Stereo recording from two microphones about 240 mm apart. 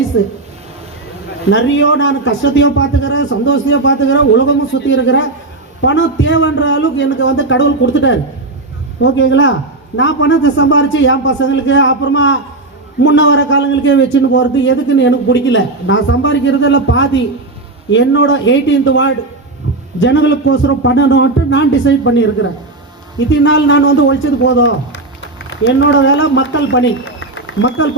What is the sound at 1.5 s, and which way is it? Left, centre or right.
A man's voice, left.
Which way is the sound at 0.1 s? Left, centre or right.
Left.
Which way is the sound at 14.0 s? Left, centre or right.
Left.